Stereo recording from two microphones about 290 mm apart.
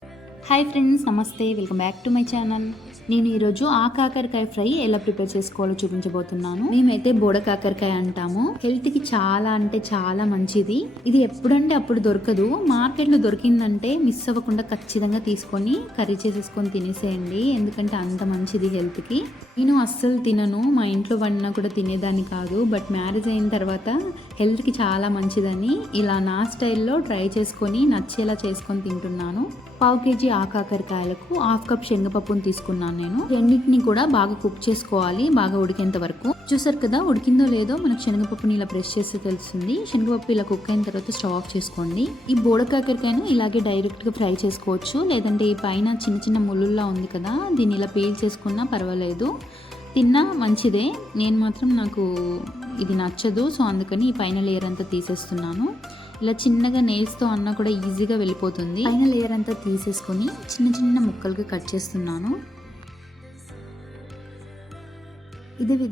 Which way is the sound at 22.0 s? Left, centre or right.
Left.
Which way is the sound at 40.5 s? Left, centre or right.
Centre.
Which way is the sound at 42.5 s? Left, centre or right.
Centre.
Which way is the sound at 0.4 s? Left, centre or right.
Left.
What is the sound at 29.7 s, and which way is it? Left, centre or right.
A woman's voice, centre.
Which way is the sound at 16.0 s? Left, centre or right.
Left.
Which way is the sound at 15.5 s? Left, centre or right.
Centre.